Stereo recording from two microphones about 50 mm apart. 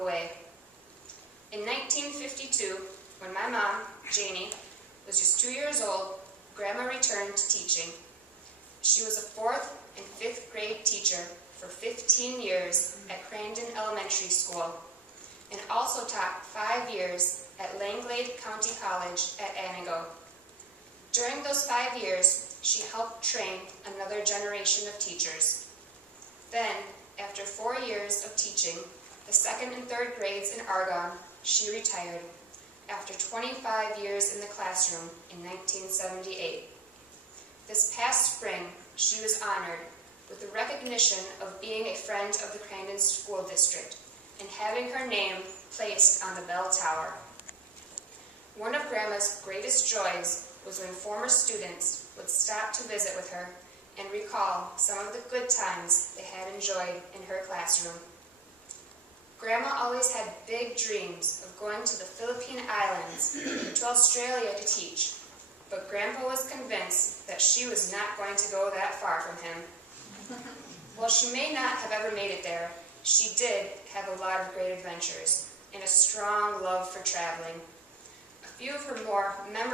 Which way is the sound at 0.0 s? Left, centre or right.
Centre.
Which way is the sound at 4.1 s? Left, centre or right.
Left.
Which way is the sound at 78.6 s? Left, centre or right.
Centre.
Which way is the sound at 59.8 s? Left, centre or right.
Left.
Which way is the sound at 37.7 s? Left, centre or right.
Centre.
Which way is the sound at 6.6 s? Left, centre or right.
Centre.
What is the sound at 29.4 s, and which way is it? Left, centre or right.
A woman's voice, centre.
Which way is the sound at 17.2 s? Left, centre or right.
Centre.